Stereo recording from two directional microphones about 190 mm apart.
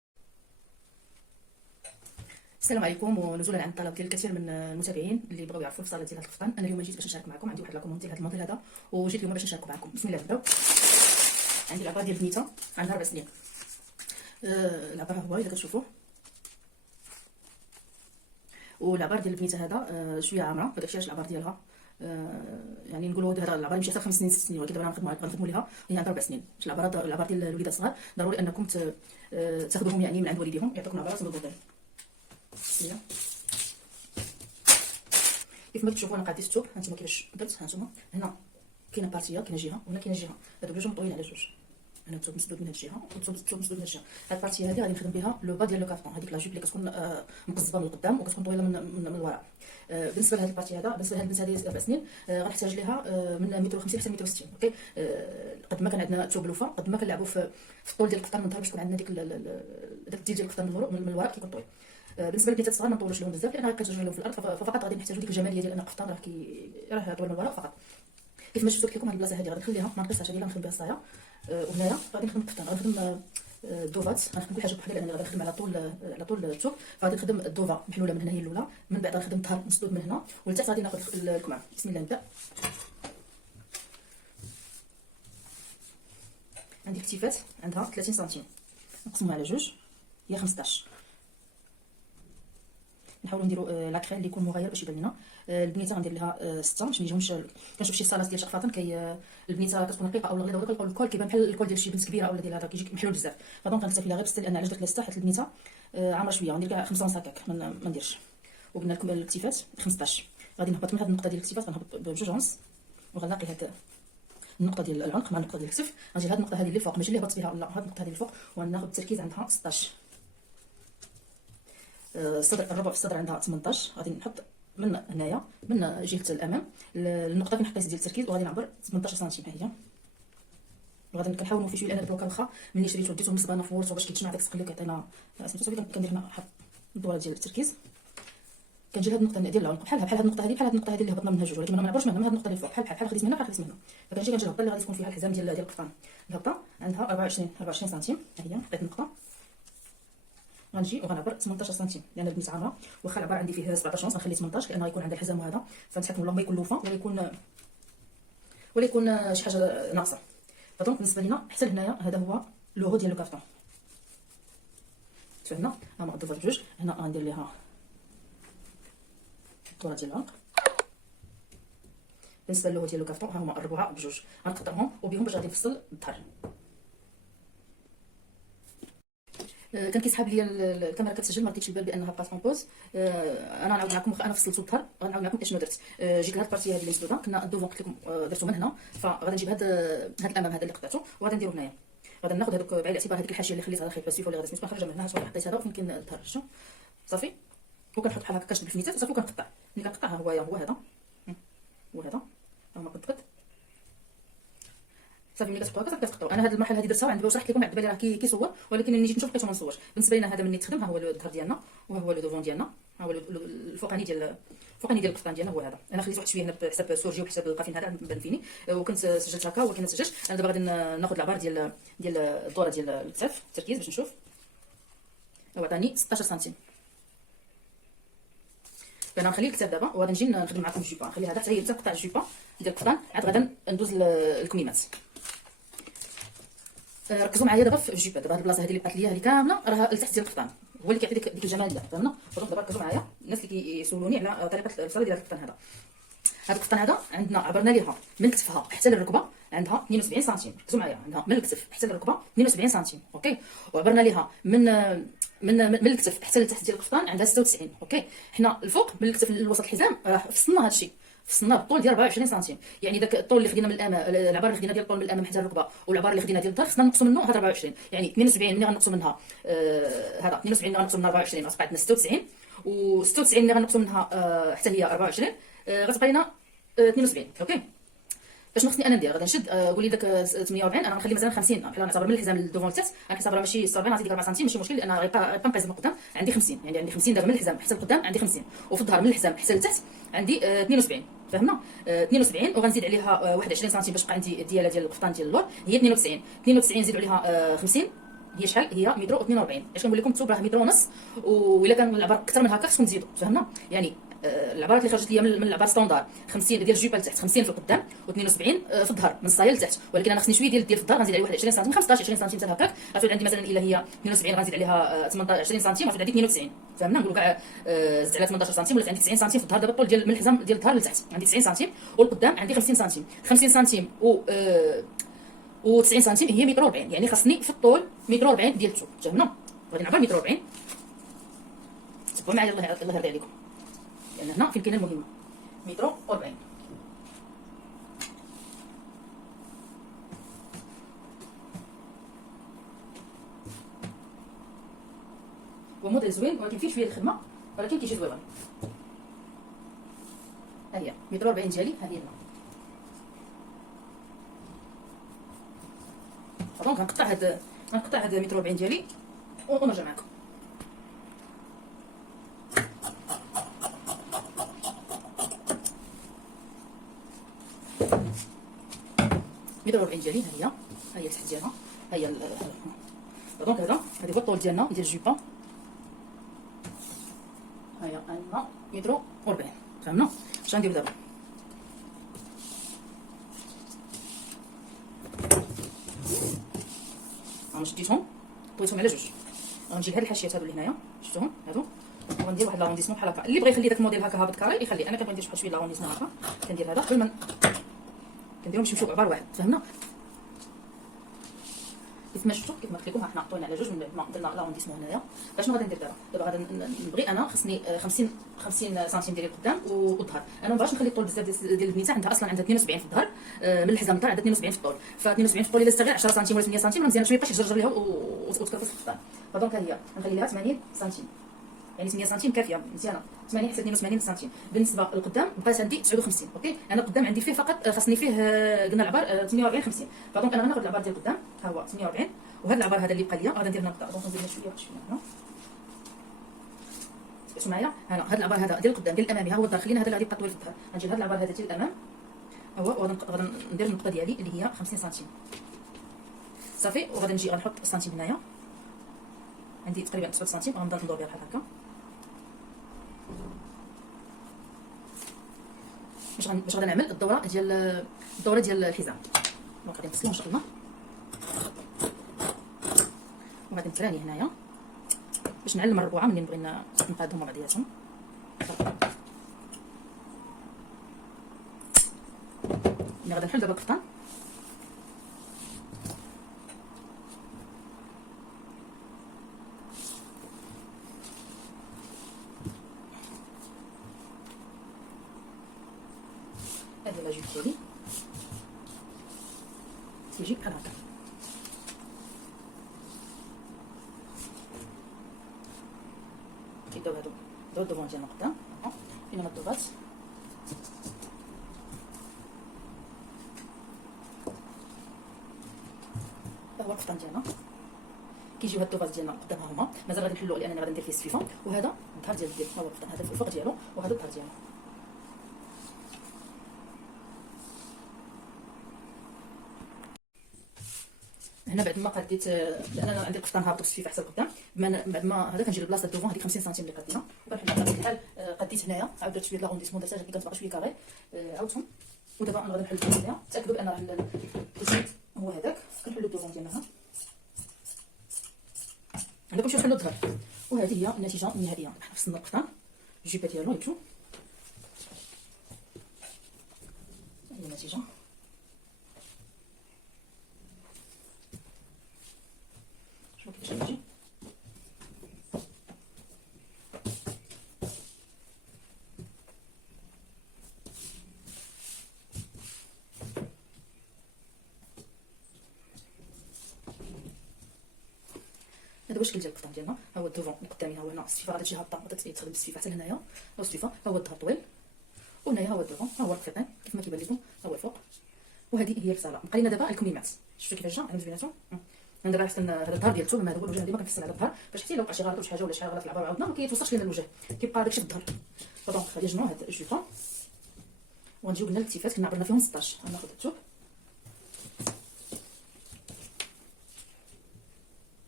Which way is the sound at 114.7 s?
30° right (ahead or behind).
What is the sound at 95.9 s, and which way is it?
Speech, 35° right (ahead or behind).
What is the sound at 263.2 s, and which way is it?
Speech, 50° right (ahead or behind).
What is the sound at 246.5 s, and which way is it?
A woman's voice, 50° right (ahead or behind).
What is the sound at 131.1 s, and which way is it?
Speech, 35° right (ahead or behind).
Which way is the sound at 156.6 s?
40° right (ahead or behind).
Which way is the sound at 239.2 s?
50° right (ahead or behind).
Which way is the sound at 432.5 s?
50° right (ahead or behind).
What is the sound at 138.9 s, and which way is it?
Speech, 40° right (ahead or behind).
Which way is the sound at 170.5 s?
75° right (ahead or behind).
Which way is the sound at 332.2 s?
40° right (ahead or behind).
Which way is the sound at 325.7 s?
50° right (ahead or behind).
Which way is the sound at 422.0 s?
45° right (ahead or behind).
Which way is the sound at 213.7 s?
45° right (ahead or behind).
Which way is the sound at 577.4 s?
50° right (ahead or behind).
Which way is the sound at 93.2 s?
35° right (ahead or behind).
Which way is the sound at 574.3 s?
50° right (ahead or behind).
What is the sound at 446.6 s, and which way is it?
Speech, 45° right (ahead or behind).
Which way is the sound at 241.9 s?
25° right (ahead or behind).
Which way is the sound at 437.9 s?
50° right (ahead or behind).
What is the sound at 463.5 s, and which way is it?
Speech, 50° right (ahead or behind).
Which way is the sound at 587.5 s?
45° right (ahead or behind).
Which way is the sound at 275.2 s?
45° right (ahead or behind).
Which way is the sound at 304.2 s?
45° right (ahead or behind).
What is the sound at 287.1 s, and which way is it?
Speech, 50° right (ahead or behind).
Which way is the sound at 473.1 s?
45° right (ahead or behind).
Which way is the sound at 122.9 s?
35° right (ahead or behind).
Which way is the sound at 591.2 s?
45° right (ahead or behind).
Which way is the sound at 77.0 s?
50° right (ahead or behind).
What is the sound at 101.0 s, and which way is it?
Speech, 45° right (ahead or behind).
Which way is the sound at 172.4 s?
45° right (ahead or behind).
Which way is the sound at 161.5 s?
35° right (ahead or behind).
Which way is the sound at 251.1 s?
50° right (ahead or behind).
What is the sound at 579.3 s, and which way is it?
Speech, 50° right (ahead or behind).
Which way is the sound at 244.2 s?
50° right (ahead or behind).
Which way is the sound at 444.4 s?
45° right (ahead or behind).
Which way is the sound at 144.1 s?
40° right (ahead or behind).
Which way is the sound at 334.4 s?
55° right (ahead or behind).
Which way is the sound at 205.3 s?
45° right (ahead or behind).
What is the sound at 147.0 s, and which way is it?
Speech, 40° right (ahead or behind).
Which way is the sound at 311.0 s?
45° right (ahead or behind).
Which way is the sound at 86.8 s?
45° right (ahead or behind).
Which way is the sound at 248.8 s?
45° right (ahead or behind).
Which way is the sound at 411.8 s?
50° right (ahead or behind).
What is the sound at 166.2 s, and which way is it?
Speech, 40° right (ahead or behind).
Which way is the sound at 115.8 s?
45° right (ahead or behind).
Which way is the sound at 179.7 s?
50° right (ahead or behind).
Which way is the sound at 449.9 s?
45° right (ahead or behind).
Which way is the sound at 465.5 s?
45° right (ahead or behind).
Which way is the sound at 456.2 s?
45° right (ahead or behind).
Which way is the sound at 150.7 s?
40° right (ahead or behind).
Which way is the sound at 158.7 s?
50° right (ahead or behind).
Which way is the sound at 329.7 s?
55° right (ahead or behind).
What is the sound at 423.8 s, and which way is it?
A woman's voice, 45° right (ahead or behind).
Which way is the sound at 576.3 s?
55° right (ahead or behind).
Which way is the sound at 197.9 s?
45° right (ahead or behind).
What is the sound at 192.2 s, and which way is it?
Speech, 50° right (ahead or behind).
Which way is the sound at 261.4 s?
50° right (ahead or behind).